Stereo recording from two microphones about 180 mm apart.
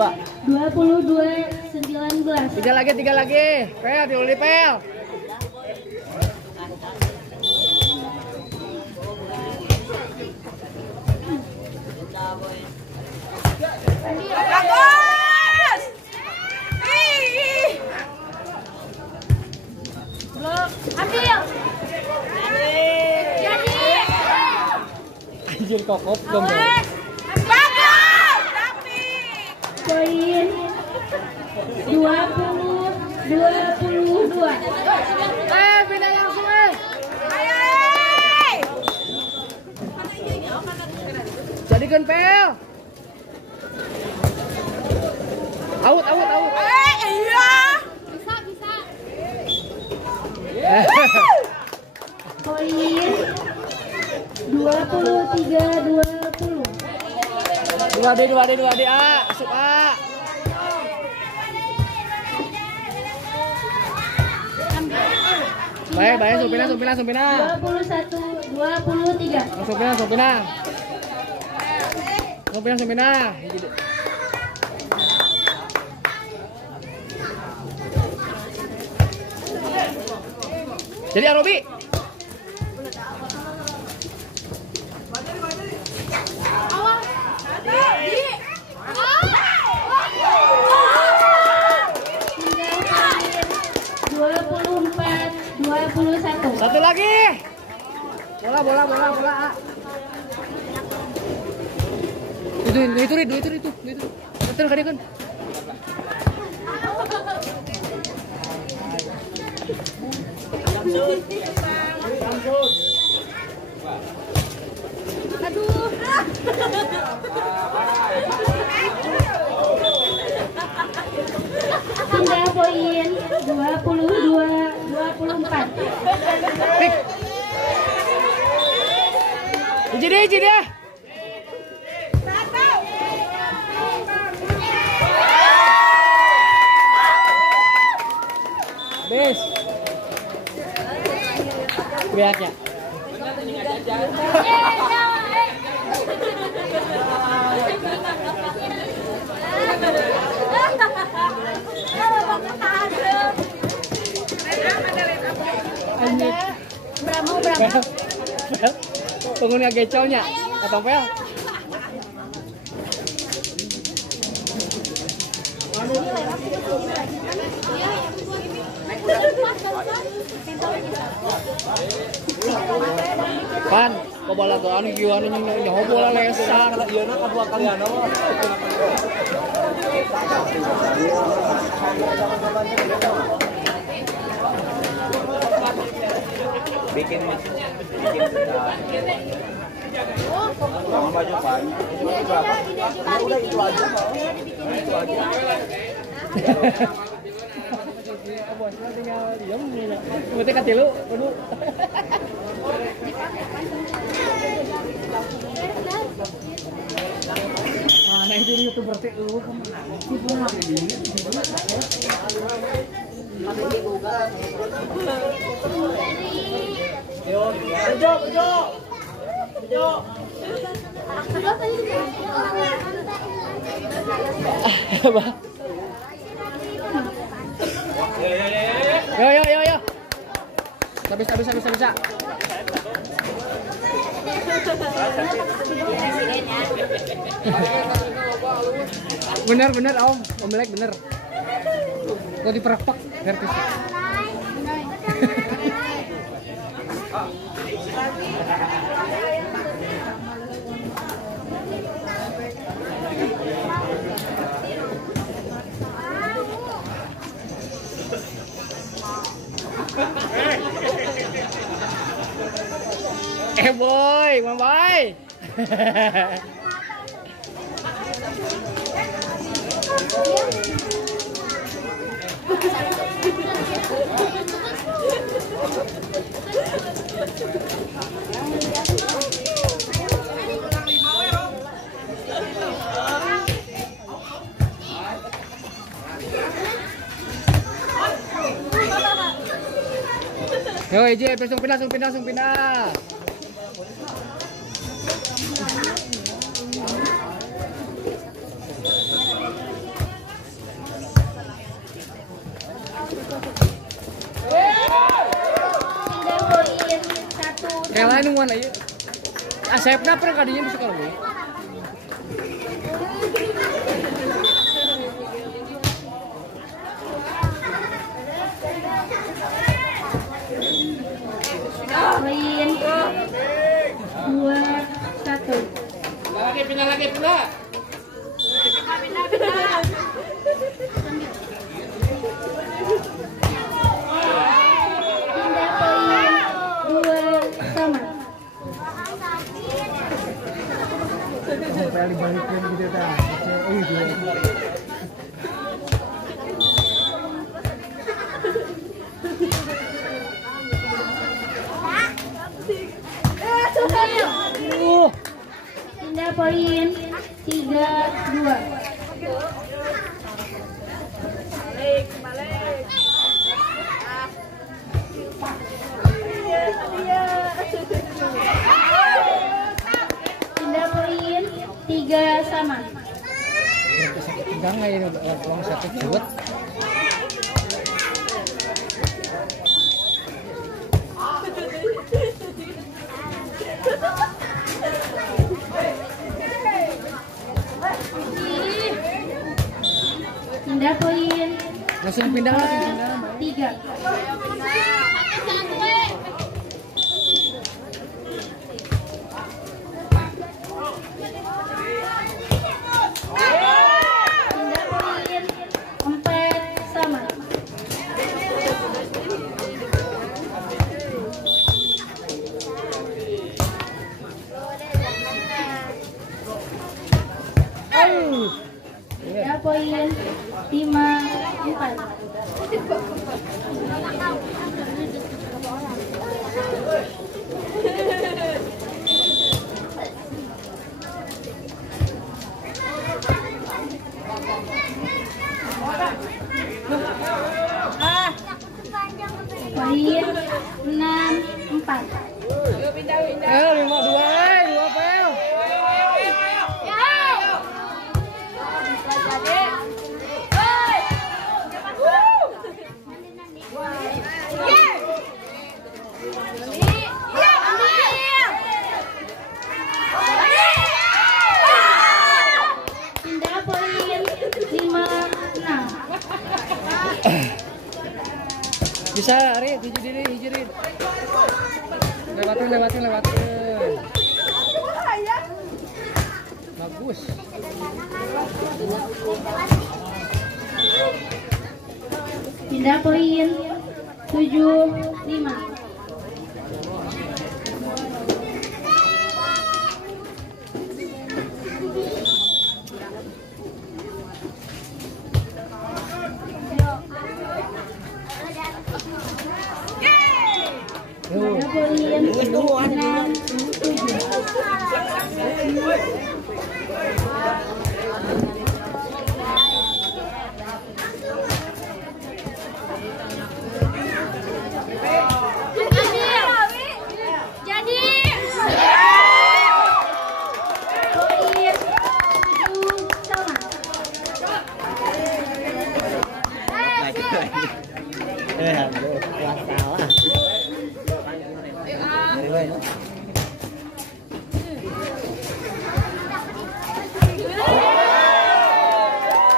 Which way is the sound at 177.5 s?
30° right (ahead or behind).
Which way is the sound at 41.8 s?
65° right (ahead or behind).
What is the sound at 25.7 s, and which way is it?
Speech, 30° right (ahead or behind).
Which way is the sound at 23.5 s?
5° left (ahead or behind).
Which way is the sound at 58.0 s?
25° right (ahead or behind).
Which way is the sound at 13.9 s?
5° left (ahead or behind).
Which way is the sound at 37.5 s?
Centre (ahead or behind).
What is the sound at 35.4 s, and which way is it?
Run, 70° right (ahead or behind).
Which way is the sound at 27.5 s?
Centre (ahead or behind).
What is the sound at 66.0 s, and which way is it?
Speech, 45° right (ahead or behind).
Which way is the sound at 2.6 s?
50° right (ahead or behind).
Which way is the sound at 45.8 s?
60° right (ahead or behind).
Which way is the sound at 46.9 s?
Centre (ahead or behind).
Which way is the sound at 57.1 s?
Centre (ahead or behind).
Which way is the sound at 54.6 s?
55° left (ahead or behind).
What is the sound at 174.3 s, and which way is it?
Speech, 40° right (ahead or behind).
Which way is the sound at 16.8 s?
Centre (ahead or behind).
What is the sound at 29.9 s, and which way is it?
Speech, 60° left (ahead or behind).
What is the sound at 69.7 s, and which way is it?
Speech, 35° right (ahead or behind).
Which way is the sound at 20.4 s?
5° left (ahead or behind).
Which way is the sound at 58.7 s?
40° right (ahead or behind).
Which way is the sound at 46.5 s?
Centre (ahead or behind).